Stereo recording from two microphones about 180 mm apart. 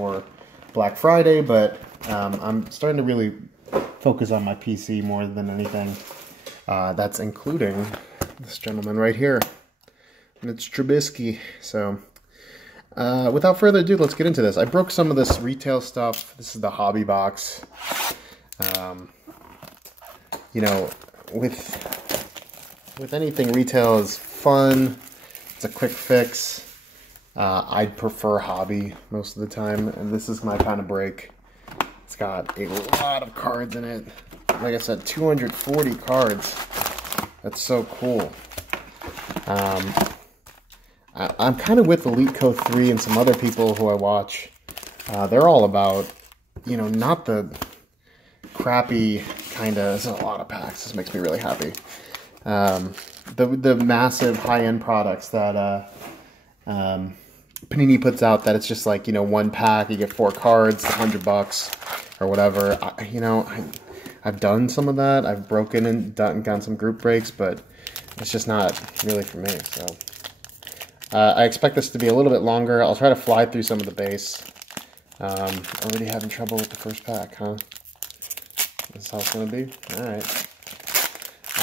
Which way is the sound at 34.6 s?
10° right (ahead or behind).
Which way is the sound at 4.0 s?
55° right (ahead or behind).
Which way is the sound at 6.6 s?
35° right (ahead or behind).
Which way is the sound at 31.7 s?
10° left (ahead or behind).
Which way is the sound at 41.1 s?
5° right (ahead or behind).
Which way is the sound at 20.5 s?
Centre (ahead or behind).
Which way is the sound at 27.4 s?
25° right (ahead or behind).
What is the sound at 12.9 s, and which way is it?
Speech, centre (ahead or behind).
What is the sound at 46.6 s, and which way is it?
Speech, 5° right (ahead or behind).